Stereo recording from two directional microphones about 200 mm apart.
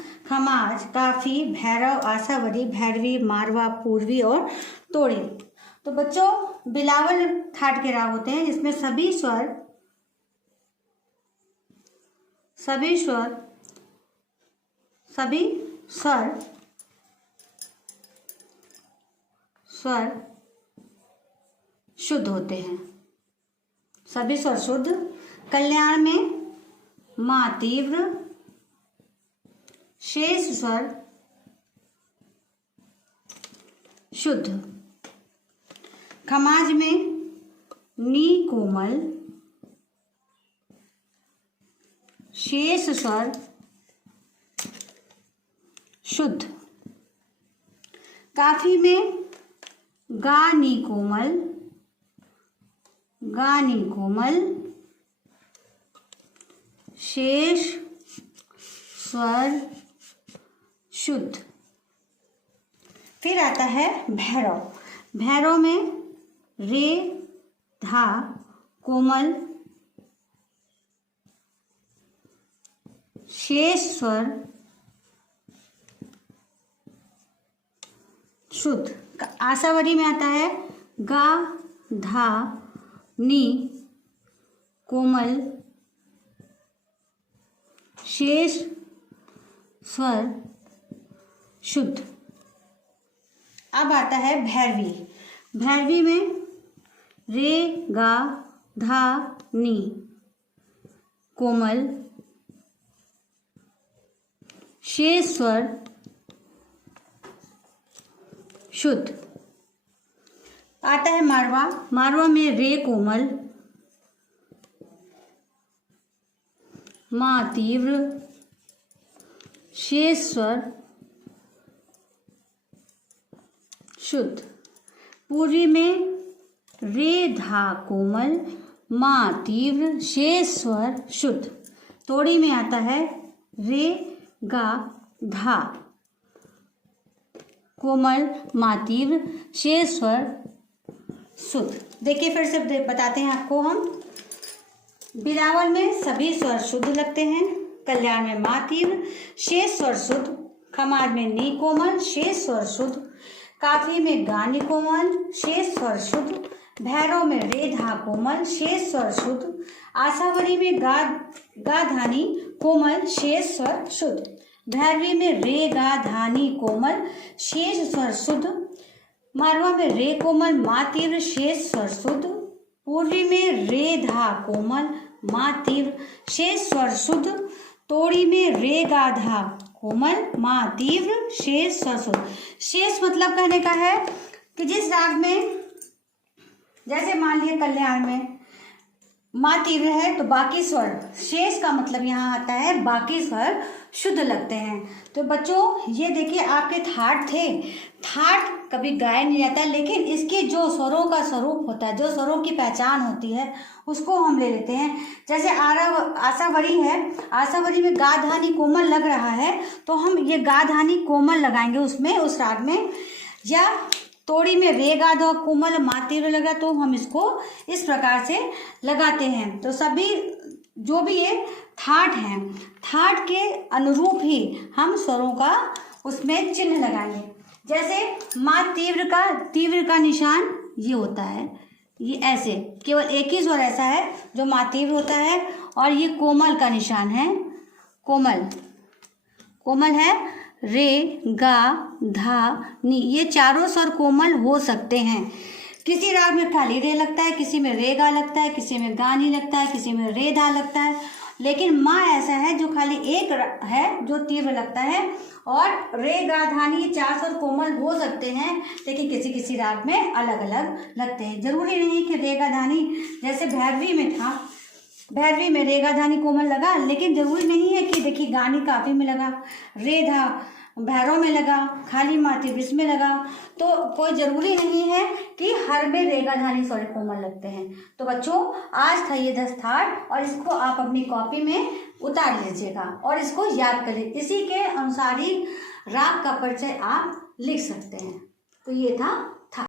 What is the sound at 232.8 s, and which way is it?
A woman's voice, 25° left (ahead or behind).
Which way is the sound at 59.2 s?
15° left (ahead or behind).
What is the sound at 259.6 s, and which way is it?
A woman's voice, 20° left (ahead or behind).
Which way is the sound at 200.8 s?
25° left (ahead or behind).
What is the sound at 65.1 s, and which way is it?
Speech, 20° left (ahead or behind).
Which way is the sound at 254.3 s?
15° left (ahead or behind).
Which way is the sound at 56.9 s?
10° right (ahead or behind).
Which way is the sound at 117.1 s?
10° left (ahead or behind).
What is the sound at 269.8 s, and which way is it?
Speech, 35° left (ahead or behind).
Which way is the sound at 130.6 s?
20° left (ahead or behind).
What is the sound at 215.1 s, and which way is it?
A woman's voice, 25° left (ahead or behind).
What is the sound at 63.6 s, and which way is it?
A woman's voice, 30° left (ahead or behind).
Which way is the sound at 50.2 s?
10° left (ahead or behind).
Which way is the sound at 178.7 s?
30° left (ahead or behind).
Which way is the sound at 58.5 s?
Centre (ahead or behind).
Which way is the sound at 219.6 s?
20° left (ahead or behind).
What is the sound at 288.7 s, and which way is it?
A child's voice, 15° left (ahead or behind).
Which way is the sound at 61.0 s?
15° left (ahead or behind).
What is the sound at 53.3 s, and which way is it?
A woman's voice, 10° left (ahead or behind).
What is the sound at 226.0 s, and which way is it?
A woman's voice, 10° left (ahead or behind).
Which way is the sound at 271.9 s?
30° left (ahead or behind).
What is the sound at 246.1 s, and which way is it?
A woman's voice, 35° left (ahead or behind).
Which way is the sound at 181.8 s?
5° right (ahead or behind).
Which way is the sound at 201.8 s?
25° left (ahead or behind).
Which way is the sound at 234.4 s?
35° left (ahead or behind).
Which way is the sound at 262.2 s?
10° left (ahead or behind).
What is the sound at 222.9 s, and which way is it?
A woman's voice, 25° left (ahead or behind).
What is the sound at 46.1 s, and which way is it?
A woman's voice, 30° left (ahead or behind).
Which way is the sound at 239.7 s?
45° left (ahead or behind).